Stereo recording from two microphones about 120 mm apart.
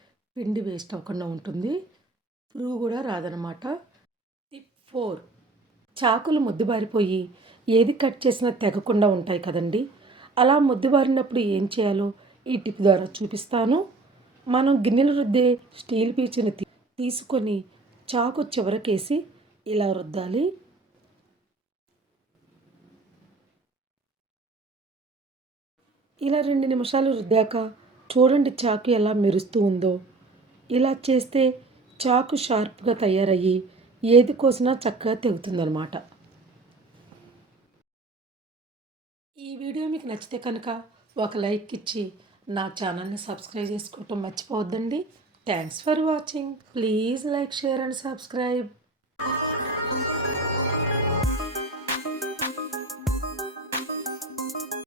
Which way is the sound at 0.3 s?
40° right (ahead or behind).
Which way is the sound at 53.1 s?
Centre (ahead or behind).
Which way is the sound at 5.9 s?
45° right (ahead or behind).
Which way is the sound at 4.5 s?
50° right (ahead or behind).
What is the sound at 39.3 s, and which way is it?
A woman's voice, 45° right (ahead or behind).